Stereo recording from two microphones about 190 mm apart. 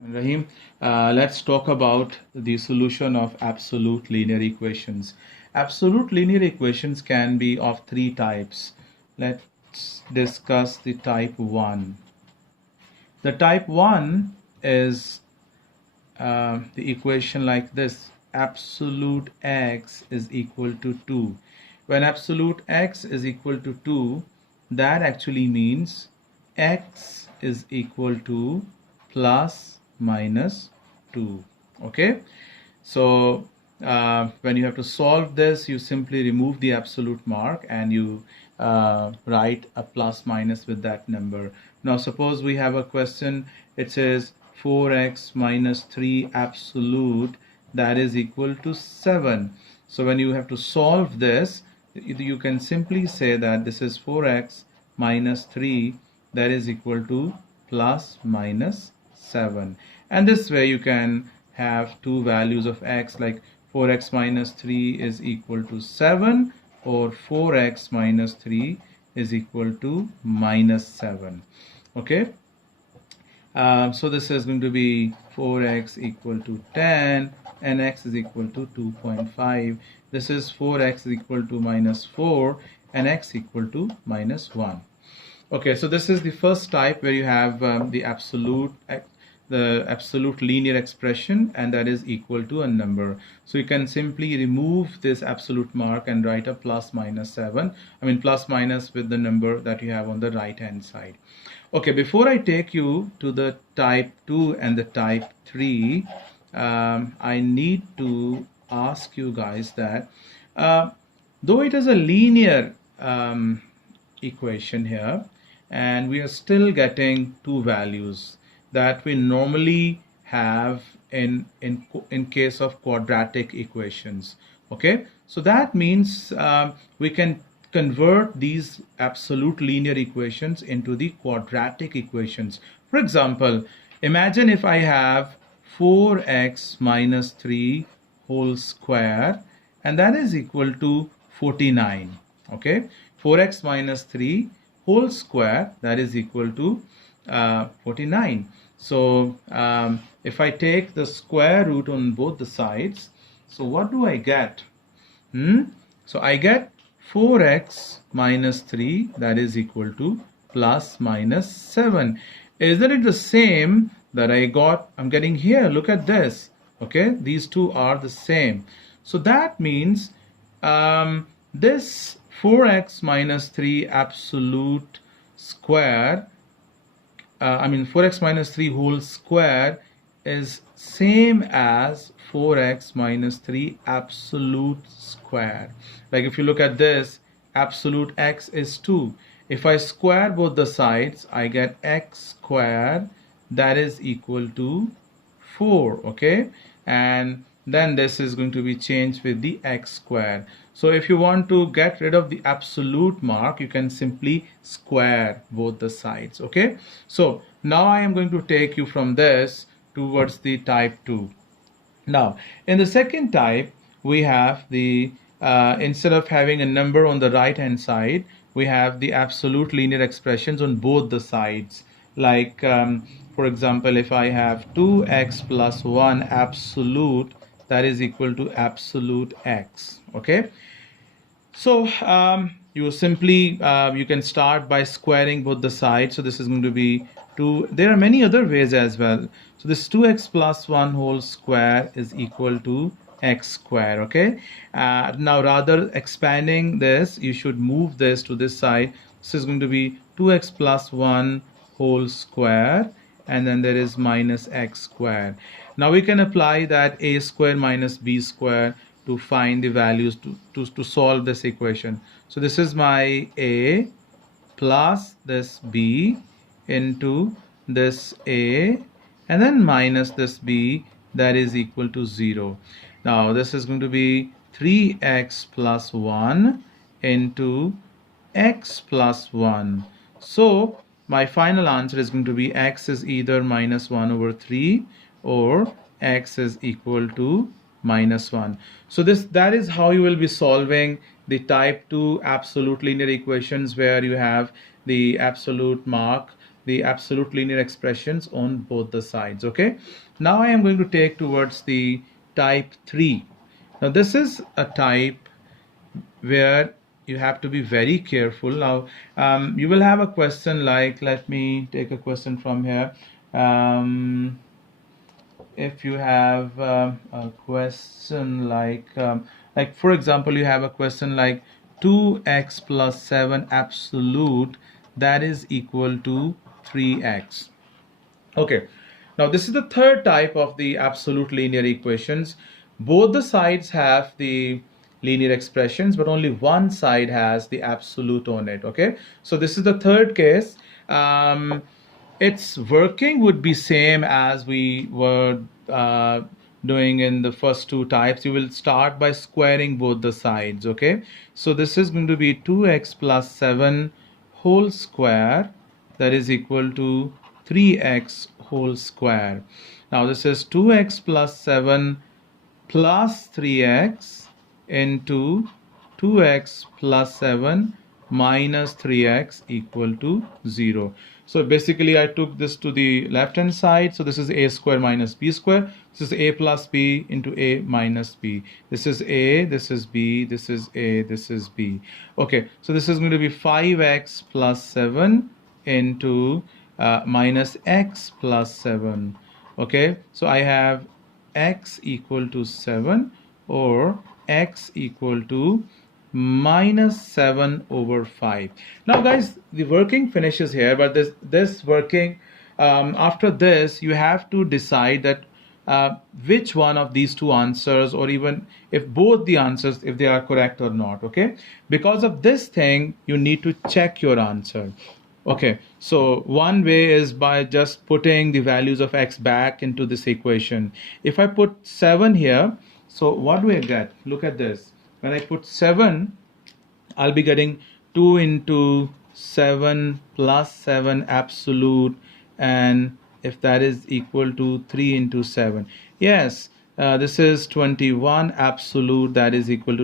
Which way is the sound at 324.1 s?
65° left (ahead or behind).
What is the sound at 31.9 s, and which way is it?
Speech, 65° left (ahead or behind).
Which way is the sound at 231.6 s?
60° left (ahead or behind).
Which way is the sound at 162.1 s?
70° left (ahead or behind).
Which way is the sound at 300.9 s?
65° left (ahead or behind).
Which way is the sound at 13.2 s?
60° left (ahead or behind).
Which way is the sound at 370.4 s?
60° left (ahead or behind).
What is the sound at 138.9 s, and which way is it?
Speech, 65° left (ahead or behind).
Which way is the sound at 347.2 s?
60° left (ahead or behind).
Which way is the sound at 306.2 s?
65° left (ahead or behind).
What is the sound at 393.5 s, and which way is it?
Speech, 60° left (ahead or behind).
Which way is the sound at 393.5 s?
60° left (ahead or behind).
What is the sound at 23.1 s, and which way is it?
Speech, 65° left (ahead or behind).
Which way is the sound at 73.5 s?
65° left (ahead or behind).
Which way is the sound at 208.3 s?
65° left (ahead or behind).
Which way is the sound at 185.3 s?
65° left (ahead or behind).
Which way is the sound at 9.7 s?
55° left (ahead or behind).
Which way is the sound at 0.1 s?
55° left (ahead or behind).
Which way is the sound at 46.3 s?
65° left (ahead or behind).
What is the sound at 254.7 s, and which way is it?
Speech, 65° left (ahead or behind).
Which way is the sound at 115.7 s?
65° left (ahead or behind).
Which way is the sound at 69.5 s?
60° left (ahead or behind).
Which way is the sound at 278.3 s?
65° left (ahead or behind).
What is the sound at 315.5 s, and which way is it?
Speech, 55° left (ahead or behind).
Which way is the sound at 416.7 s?
55° left (ahead or behind).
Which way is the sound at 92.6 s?
65° left (ahead or behind).